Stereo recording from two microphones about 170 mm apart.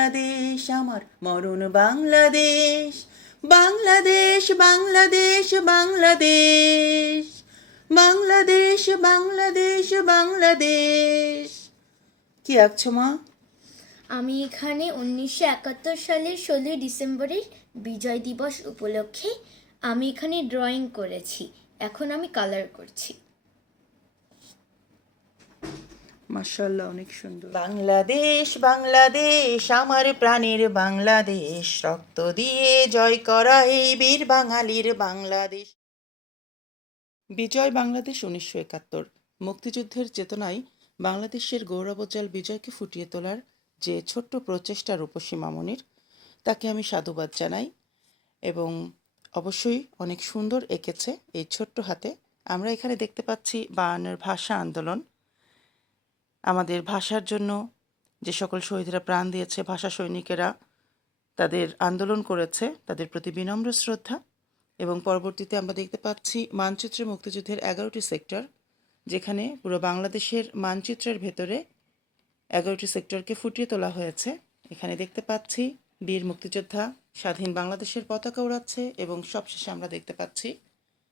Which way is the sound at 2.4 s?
15° left (ahead or behind).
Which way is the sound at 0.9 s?
55° right (ahead or behind).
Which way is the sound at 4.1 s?
55° right (ahead or behind).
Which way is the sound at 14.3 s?
55° right (ahead or behind).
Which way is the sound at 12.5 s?
15° left (ahead or behind).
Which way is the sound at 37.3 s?
30° left (ahead or behind).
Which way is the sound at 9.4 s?
60° right (ahead or behind).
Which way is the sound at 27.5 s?
30° left (ahead or behind).